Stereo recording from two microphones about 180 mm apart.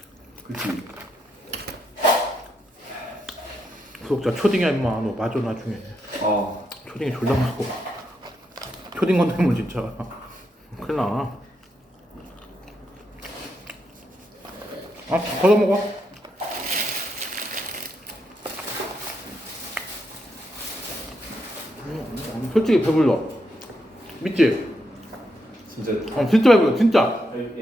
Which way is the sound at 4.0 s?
Centre (ahead or behind).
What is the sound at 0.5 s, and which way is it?
A man's voice, 5° right (ahead or behind).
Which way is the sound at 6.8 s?
Centre (ahead or behind).